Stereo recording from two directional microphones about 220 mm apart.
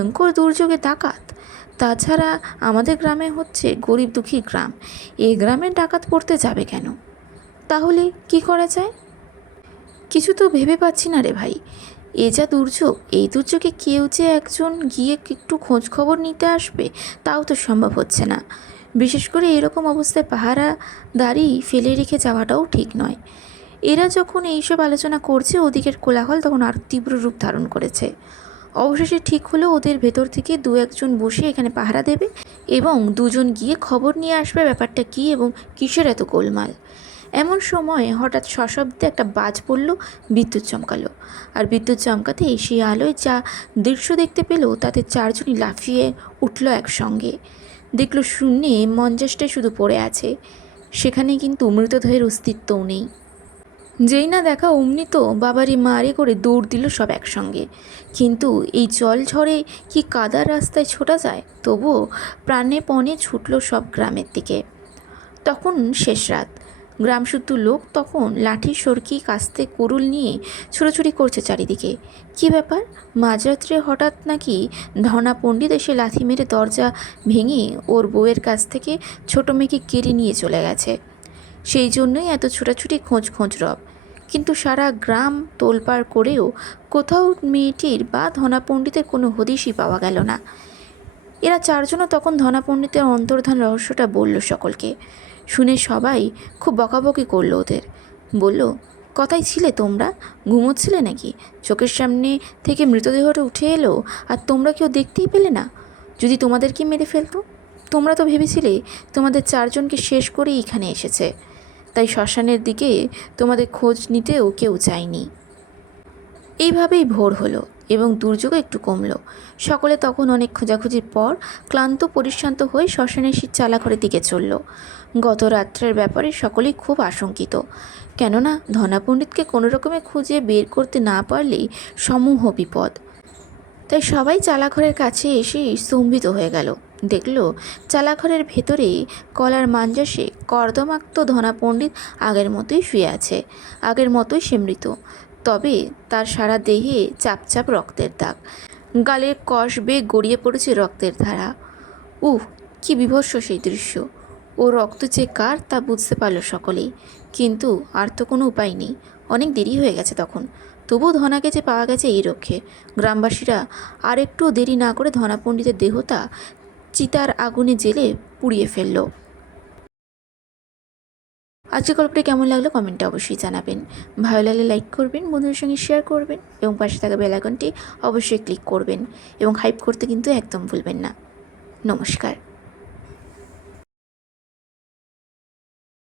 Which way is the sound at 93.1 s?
35° right (ahead or behind).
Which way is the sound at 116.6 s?
35° right (ahead or behind).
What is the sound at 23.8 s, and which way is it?
A woman's voice, 35° right (ahead or behind).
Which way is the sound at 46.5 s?
30° right (ahead or behind).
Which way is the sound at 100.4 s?
25° right (ahead or behind).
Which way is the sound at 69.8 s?
35° right (ahead or behind).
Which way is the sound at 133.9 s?
35° right (ahead or behind).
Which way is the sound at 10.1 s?
30° right (ahead or behind).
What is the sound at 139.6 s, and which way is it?
A woman's voice, 35° right (ahead or behind).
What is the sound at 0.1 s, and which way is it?
Speech, 35° right (ahead or behind).